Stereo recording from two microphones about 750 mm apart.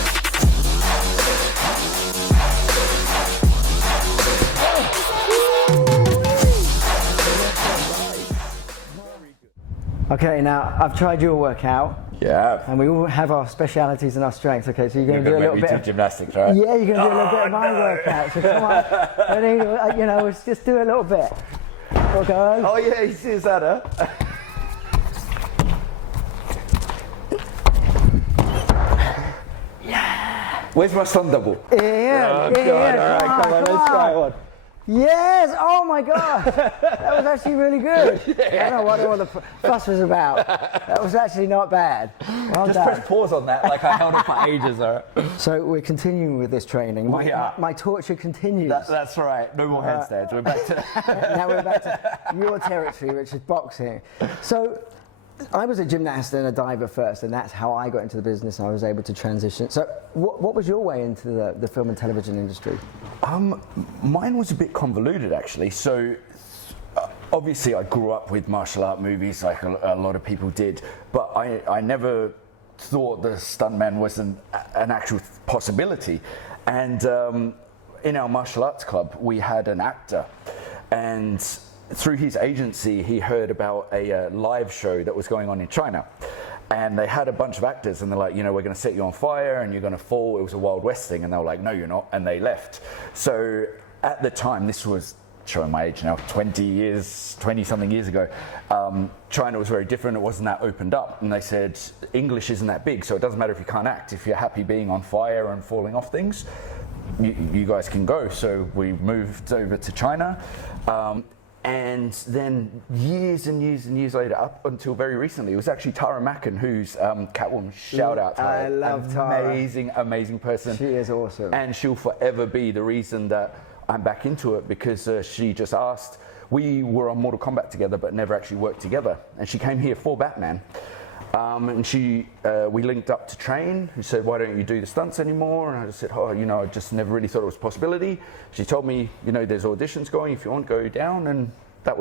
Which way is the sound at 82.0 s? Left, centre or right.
Right.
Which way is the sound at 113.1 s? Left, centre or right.
Right.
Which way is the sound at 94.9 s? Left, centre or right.
Right.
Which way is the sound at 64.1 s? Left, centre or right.
Right.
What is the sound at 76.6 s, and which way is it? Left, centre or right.
Speech, right.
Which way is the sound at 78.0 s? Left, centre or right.
Right.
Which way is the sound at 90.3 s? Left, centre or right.
Right.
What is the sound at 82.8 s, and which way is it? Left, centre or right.
Speech, right.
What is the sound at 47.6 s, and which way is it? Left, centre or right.
Speech, left.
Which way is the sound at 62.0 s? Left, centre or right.
Left.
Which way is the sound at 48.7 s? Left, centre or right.
Right.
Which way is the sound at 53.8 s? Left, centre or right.
Left.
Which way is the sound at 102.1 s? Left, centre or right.
Right.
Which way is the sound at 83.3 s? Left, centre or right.
Right.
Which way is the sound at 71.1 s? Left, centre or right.
Right.